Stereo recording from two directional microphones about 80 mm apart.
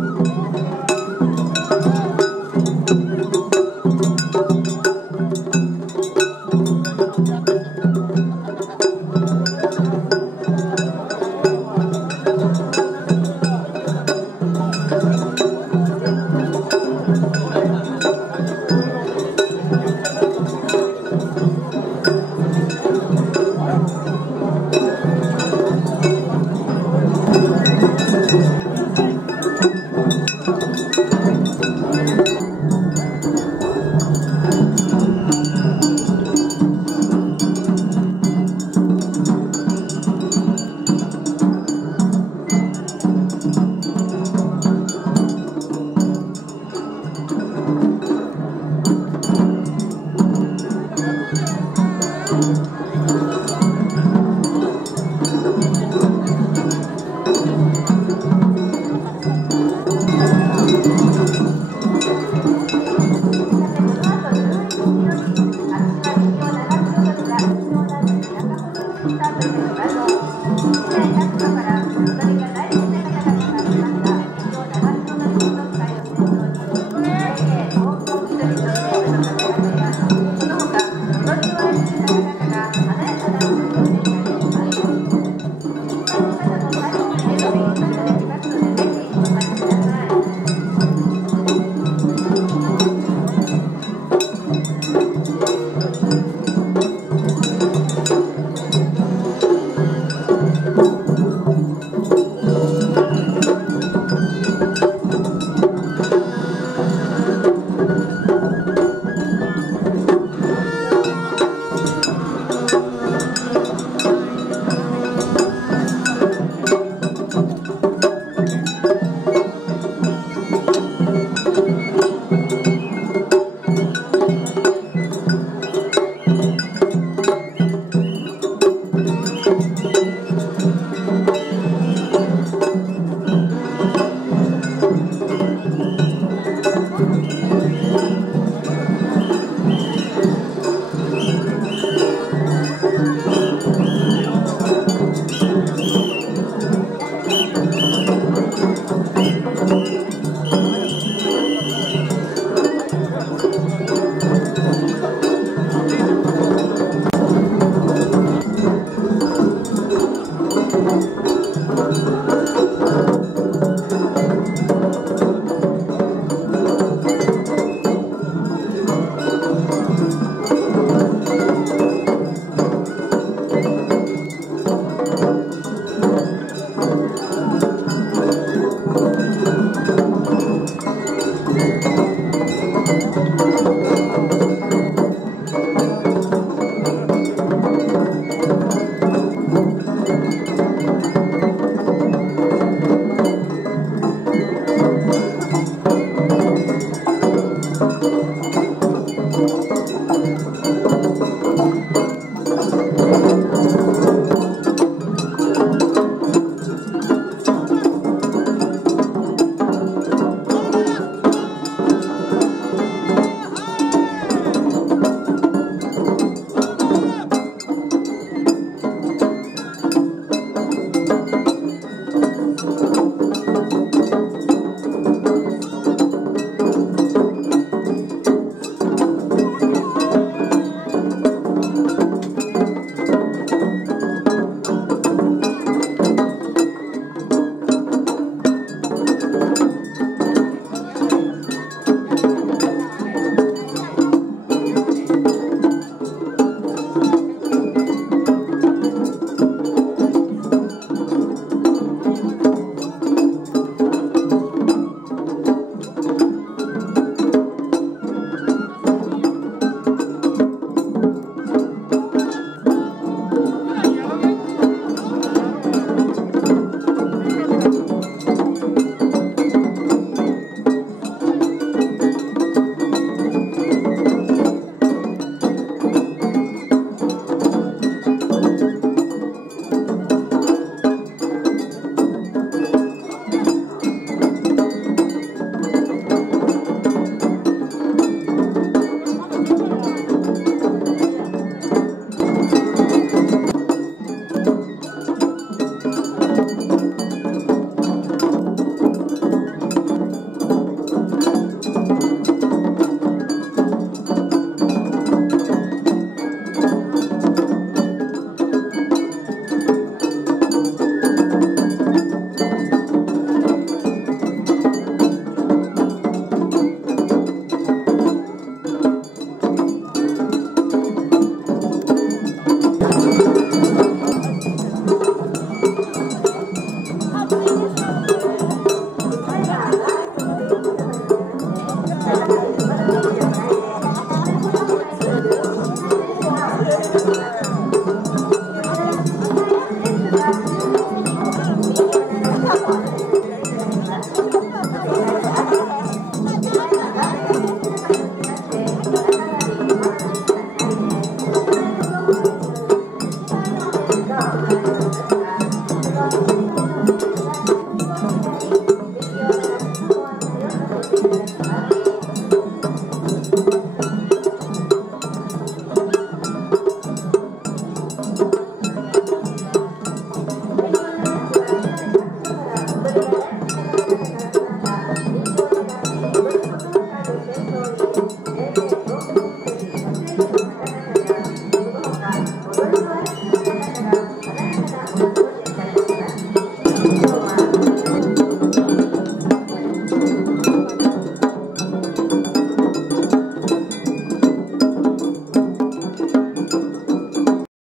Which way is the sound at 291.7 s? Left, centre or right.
Centre.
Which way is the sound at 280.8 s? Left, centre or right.
Centre.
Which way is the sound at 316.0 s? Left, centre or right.
Centre.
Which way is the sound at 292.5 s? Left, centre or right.
Centre.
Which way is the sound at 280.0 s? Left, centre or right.
Centre.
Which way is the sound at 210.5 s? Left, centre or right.
Centre.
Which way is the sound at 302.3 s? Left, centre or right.
Centre.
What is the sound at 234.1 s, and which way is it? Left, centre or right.
Music, centre.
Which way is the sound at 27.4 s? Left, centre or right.
Left.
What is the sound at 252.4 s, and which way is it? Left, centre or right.
Music, centre.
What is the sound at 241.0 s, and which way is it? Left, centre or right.
Music, centre.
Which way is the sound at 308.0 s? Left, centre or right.
Centre.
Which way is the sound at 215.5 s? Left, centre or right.
Right.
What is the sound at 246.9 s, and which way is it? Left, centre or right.
Music, centre.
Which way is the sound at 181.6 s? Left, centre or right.
Centre.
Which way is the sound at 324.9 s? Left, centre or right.
Centre.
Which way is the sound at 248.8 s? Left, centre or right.
Centre.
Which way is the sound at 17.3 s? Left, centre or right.
Centre.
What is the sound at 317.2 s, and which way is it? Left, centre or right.
Music, centre.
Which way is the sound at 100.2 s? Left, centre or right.
Centre.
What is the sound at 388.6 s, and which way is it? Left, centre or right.
Music, left.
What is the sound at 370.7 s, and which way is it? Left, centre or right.
Music, centre.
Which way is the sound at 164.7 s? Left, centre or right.
Centre.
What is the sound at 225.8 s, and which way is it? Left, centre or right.
Music, centre.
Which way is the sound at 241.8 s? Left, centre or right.
Centre.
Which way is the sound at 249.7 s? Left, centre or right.
Centre.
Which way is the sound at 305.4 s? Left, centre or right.
Centre.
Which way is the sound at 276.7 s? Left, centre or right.
Centre.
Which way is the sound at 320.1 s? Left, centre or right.
Centre.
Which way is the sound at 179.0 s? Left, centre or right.
Centre.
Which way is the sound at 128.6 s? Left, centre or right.
Centre.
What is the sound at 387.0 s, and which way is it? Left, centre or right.
Music, centre.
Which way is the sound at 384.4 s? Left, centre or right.
Centre.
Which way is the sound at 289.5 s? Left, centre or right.
Centre.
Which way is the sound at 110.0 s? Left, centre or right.
Centre.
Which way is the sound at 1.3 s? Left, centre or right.
Centre.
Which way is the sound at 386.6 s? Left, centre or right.
Centre.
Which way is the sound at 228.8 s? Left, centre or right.
Centre.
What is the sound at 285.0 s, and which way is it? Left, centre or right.
Music, centre.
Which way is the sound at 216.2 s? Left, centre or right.
Centre.